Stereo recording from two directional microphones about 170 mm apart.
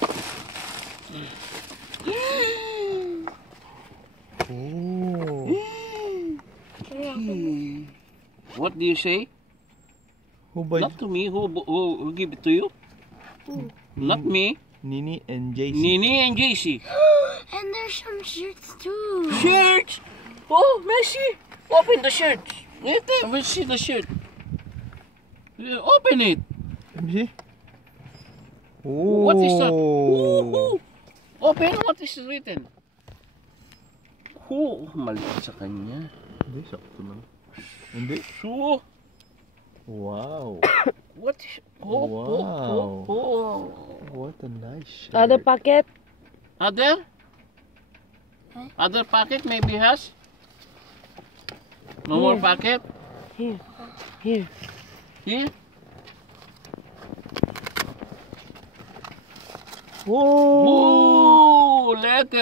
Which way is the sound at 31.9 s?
50° right (ahead or behind).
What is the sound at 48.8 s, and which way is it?
Speech, 50° right (ahead or behind).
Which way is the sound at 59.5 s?
25° right (ahead or behind).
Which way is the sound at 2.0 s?
35° right (ahead or behind).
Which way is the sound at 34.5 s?
10° right (ahead or behind).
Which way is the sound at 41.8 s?
50° right (ahead or behind).